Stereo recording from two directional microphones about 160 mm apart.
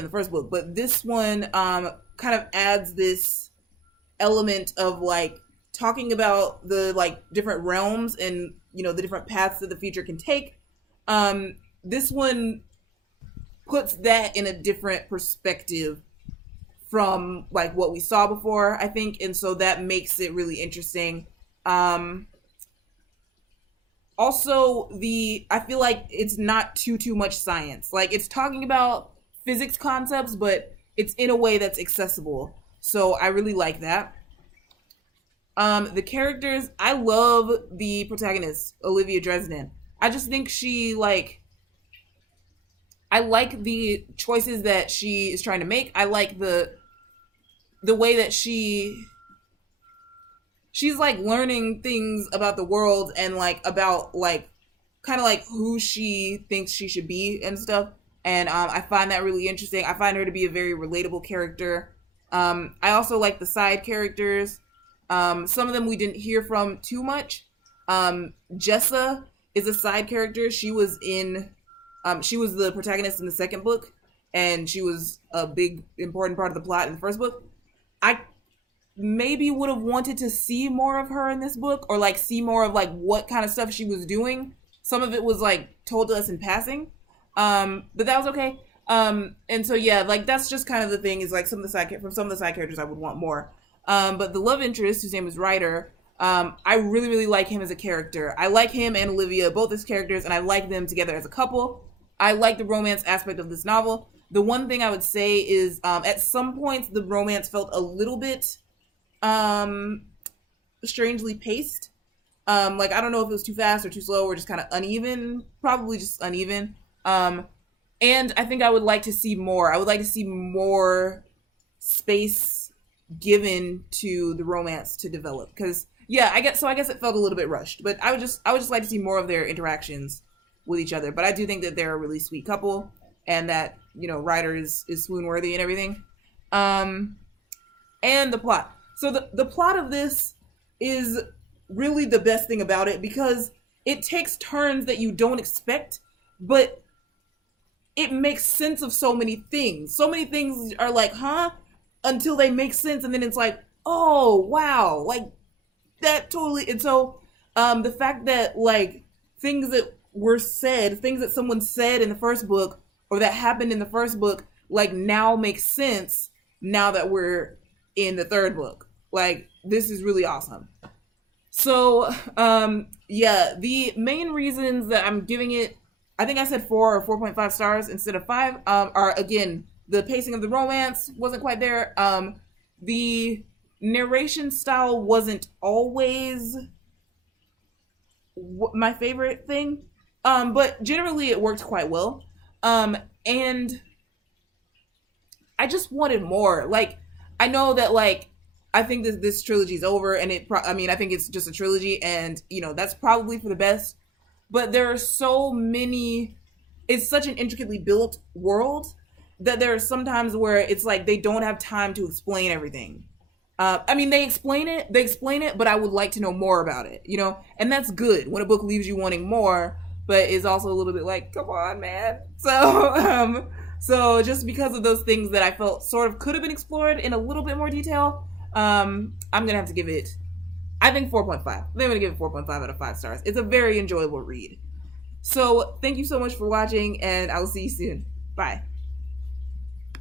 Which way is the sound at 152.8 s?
10° right (ahead or behind).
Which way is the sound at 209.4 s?
15° right (ahead or behind).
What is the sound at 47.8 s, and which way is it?
Speech, 15° right (ahead or behind).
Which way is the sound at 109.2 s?
15° right (ahead or behind).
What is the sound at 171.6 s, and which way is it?
Speech, 15° right (ahead or behind).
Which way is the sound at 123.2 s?
15° right (ahead or behind).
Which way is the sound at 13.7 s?
15° right (ahead or behind).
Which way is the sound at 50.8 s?
15° right (ahead or behind).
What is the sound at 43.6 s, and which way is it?
Speech, 15° right (ahead or behind).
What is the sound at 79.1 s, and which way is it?
Speech, 15° right (ahead or behind).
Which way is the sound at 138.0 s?
10° right (ahead or behind).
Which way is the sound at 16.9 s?
15° right (ahead or behind).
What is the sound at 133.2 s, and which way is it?
A woman's voice, 15° right (ahead or behind).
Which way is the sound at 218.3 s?
10° right (ahead or behind).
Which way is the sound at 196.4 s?
15° right (ahead or behind).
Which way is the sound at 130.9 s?
15° right (ahead or behind).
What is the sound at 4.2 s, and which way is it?
Speech, 15° right (ahead or behind).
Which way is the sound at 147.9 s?
15° right (ahead or behind).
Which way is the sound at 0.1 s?
15° right (ahead or behind).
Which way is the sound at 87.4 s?
15° right (ahead or behind).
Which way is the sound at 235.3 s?
15° right (ahead or behind).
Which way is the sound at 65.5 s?
15° right (ahead or behind).